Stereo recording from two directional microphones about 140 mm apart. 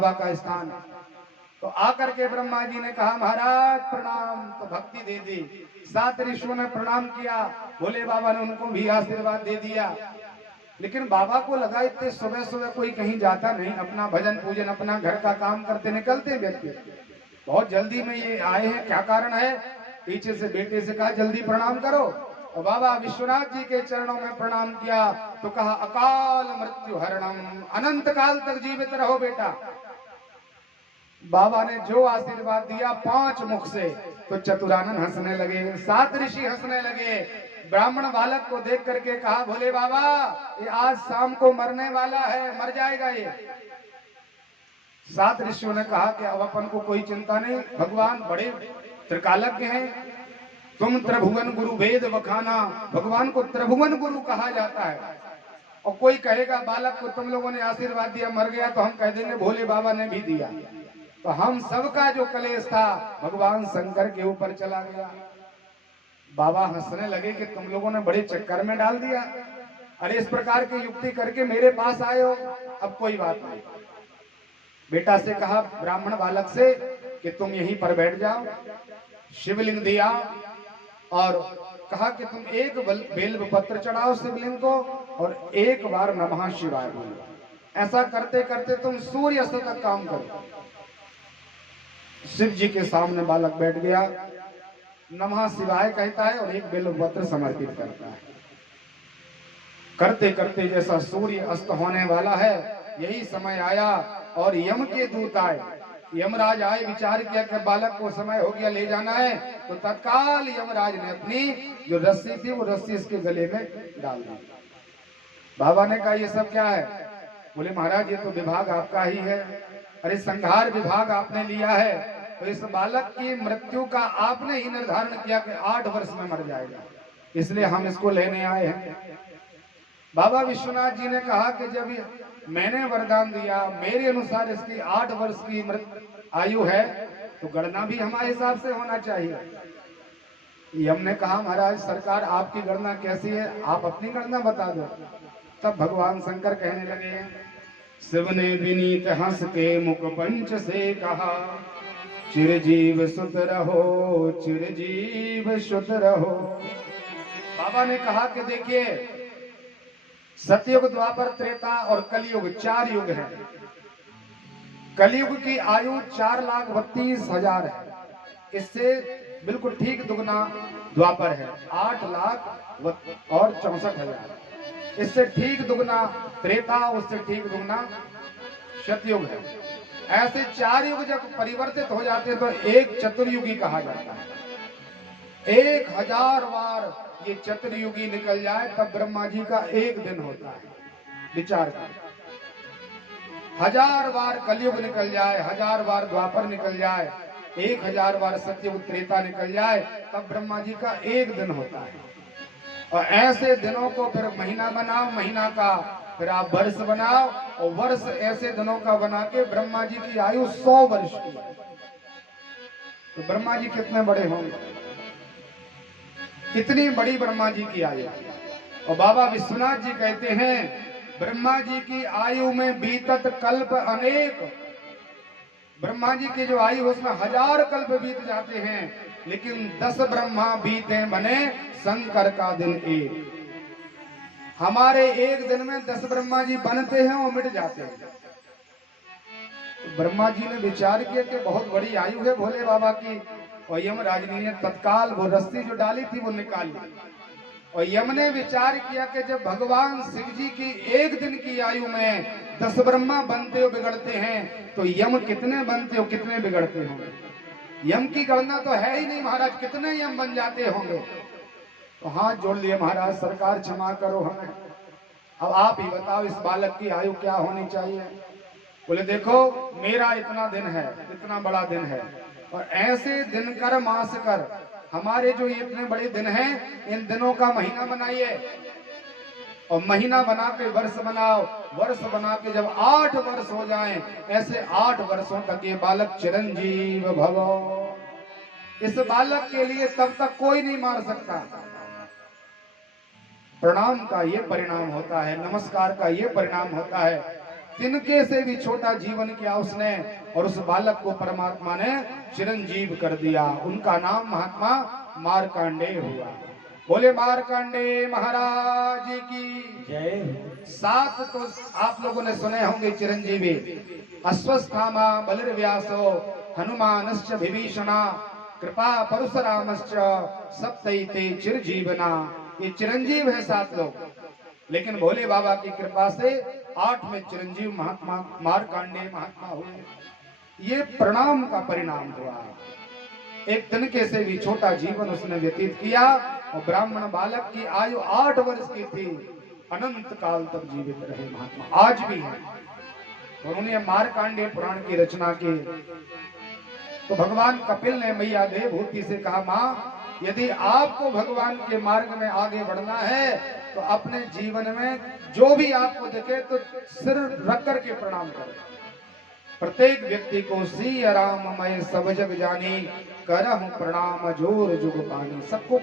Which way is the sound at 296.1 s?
45° right (ahead or behind).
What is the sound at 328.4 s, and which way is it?
A man's voice, 45° right (ahead or behind).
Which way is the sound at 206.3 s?
40° right (ahead or behind).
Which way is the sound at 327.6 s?
15° left (ahead or behind).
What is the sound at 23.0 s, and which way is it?
A man's voice, 45° right (ahead or behind).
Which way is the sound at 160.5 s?
45° right (ahead or behind).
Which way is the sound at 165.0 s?
45° right (ahead or behind).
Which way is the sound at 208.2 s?
45° right (ahead or behind).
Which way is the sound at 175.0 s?
45° right (ahead or behind).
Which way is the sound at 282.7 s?
45° right (ahead or behind).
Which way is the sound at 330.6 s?
45° right (ahead or behind).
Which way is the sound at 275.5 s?
45° right (ahead or behind).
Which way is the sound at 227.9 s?
45° right (ahead or behind).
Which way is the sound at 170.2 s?
45° right (ahead or behind).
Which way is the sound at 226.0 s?
45° right (ahead or behind).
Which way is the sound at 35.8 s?
45° right (ahead or behind).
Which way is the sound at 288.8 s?
45° right (ahead or behind).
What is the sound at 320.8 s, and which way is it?
A man's voice, 45° right (ahead or behind).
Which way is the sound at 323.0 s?
45° right (ahead or behind).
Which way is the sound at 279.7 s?
45° right (ahead or behind).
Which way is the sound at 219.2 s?
45° right (ahead or behind).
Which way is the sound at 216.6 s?
45° right (ahead or behind).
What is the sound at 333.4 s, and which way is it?
A man's voice, 45° right (ahead or behind).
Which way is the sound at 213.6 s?
45° right (ahead or behind).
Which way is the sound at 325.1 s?
45° right (ahead or behind).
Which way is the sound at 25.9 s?
45° right (ahead or behind).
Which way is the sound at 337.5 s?
45° right (ahead or behind).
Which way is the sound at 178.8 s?
40° right (ahead or behind).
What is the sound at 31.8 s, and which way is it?
A man's voice, 45° right (ahead or behind).